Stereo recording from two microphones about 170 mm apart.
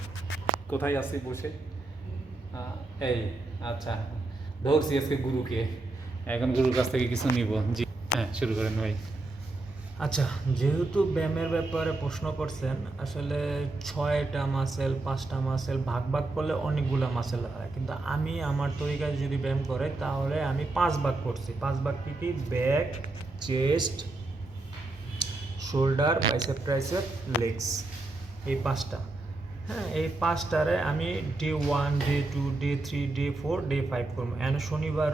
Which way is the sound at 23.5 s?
25° right (ahead or behind).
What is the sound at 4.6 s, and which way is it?
A man's voice, 25° left (ahead or behind).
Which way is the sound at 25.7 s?
25° right (ahead or behind).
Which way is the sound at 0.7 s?
10° left (ahead or behind).